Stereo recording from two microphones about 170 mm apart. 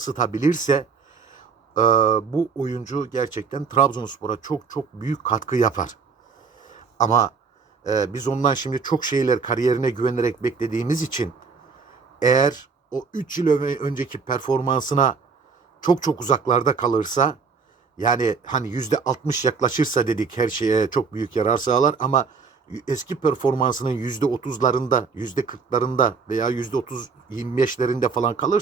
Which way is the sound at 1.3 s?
50° left (ahead or behind).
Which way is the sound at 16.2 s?
45° left (ahead or behind).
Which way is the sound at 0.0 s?
50° left (ahead or behind).